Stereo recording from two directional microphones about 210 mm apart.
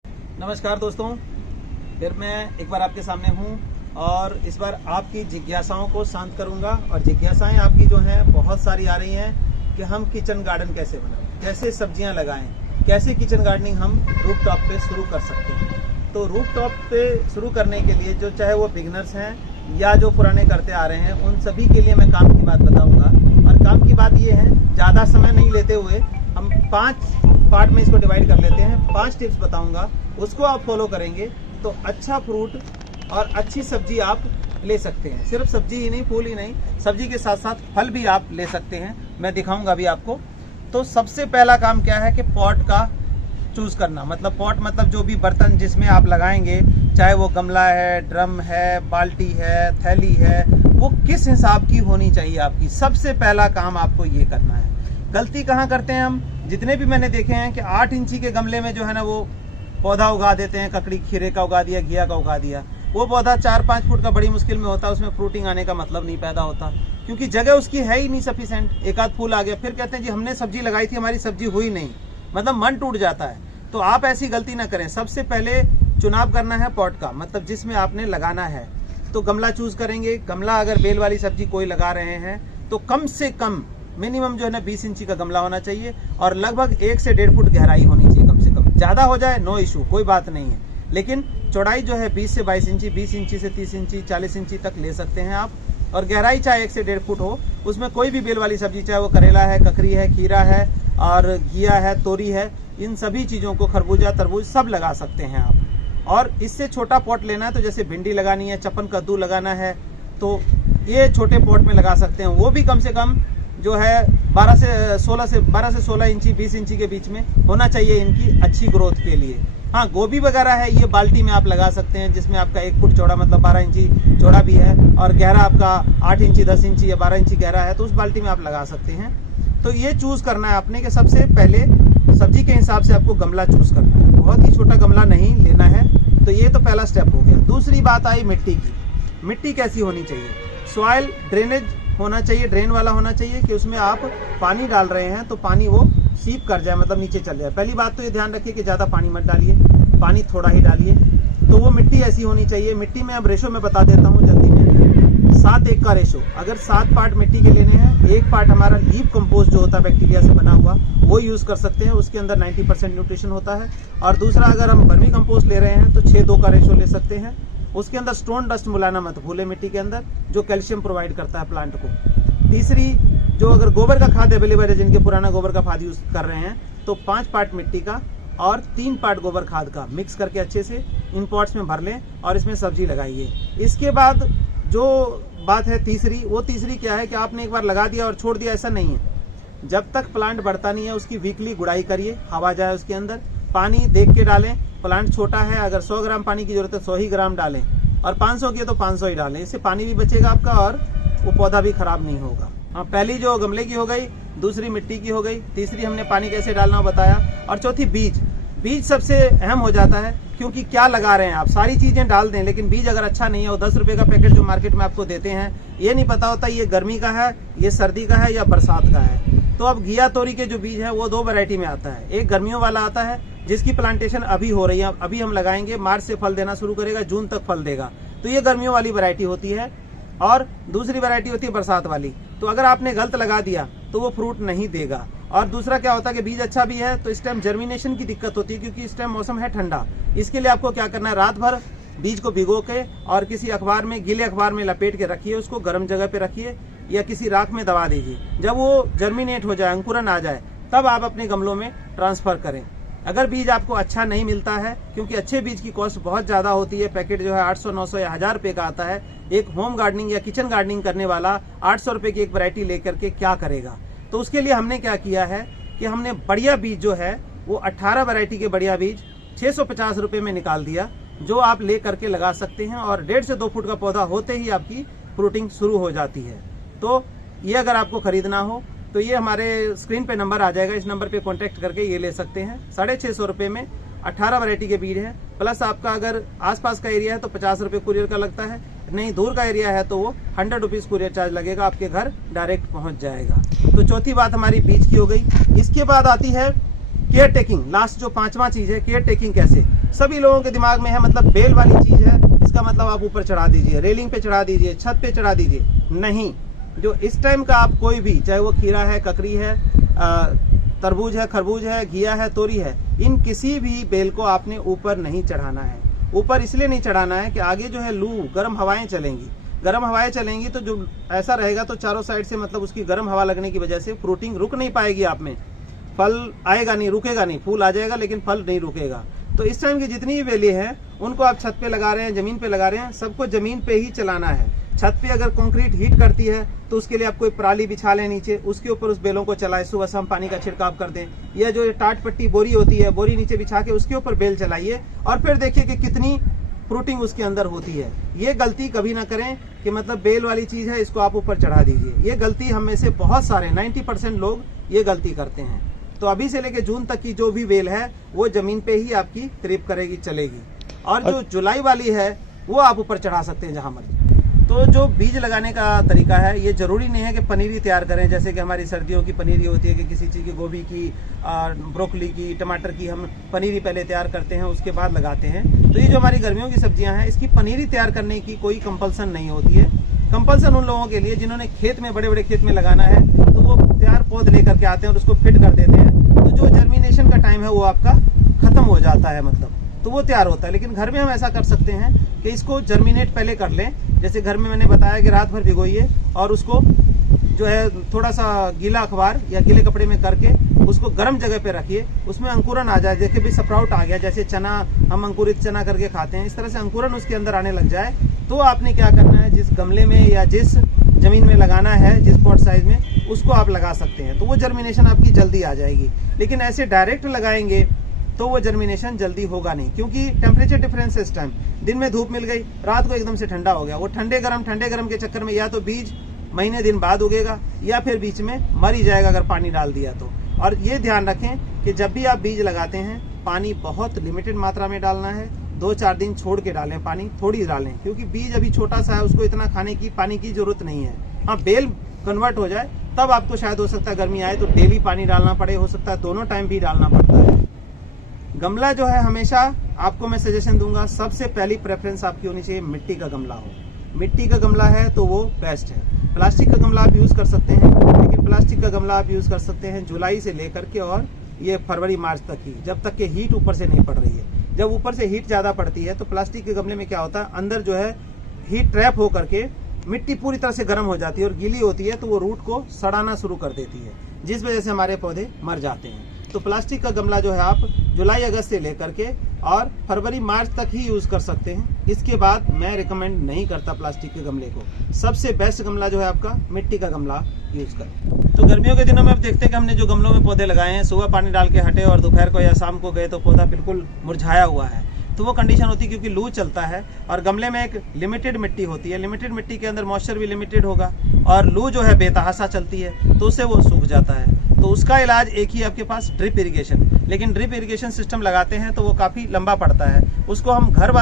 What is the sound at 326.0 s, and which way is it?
A man's voice, 10° right (ahead or behind).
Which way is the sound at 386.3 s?
15° right (ahead or behind).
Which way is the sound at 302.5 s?
15° right (ahead or behind).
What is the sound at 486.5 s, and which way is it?
A man's voice, 20° right (ahead or behind).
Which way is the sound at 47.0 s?
5° right (ahead or behind).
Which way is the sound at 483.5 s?
25° right (ahead or behind).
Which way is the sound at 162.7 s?
15° right (ahead or behind).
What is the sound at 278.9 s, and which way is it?
Speech, 10° right (ahead or behind).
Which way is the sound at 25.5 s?
20° right (ahead or behind).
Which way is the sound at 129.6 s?
15° right (ahead or behind).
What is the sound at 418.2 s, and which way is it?
A man's voice, 10° right (ahead or behind).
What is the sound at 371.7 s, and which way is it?
Speech, 10° right (ahead or behind).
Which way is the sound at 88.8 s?
10° right (ahead or behind).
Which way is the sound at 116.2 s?
10° right (ahead or behind).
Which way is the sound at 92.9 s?
10° right (ahead or behind).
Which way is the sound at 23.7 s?
20° right (ahead or behind).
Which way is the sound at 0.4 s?
10° right (ahead or behind).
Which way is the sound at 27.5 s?
10° right (ahead or behind).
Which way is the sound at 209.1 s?
10° right (ahead or behind).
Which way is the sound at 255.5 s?
10° right (ahead or behind).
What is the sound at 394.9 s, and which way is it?
Speech, 10° right (ahead or behind).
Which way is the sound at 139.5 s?
10° right (ahead or behind).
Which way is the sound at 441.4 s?
10° right (ahead or behind).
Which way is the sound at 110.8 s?
10° right (ahead or behind).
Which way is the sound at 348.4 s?
10° right (ahead or behind).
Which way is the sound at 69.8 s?
10° right (ahead or behind).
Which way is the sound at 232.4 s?
10° right (ahead or behind).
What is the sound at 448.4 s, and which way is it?
Speech, 10° right (ahead or behind).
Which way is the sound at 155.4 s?
15° right (ahead or behind).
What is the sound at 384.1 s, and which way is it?
Speech, 10° right (ahead or behind).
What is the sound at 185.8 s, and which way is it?
Speech, 10° right (ahead or behind).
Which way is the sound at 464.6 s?
10° right (ahead or behind).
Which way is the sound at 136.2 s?
15° right (ahead or behind).